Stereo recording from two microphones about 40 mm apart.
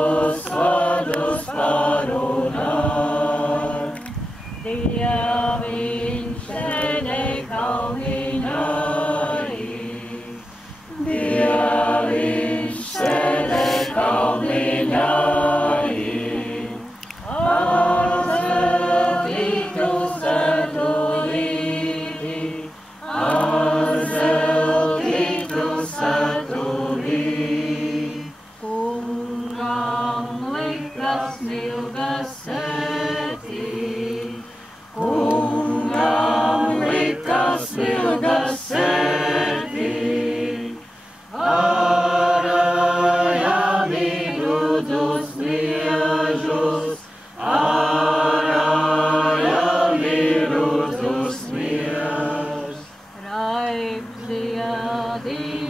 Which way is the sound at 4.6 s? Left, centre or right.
Left.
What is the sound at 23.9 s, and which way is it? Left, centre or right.
Chant, left.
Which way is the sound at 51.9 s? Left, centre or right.
Right.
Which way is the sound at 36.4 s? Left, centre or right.
Centre.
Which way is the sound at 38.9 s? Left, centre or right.
Centre.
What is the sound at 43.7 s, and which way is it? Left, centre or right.
Music, centre.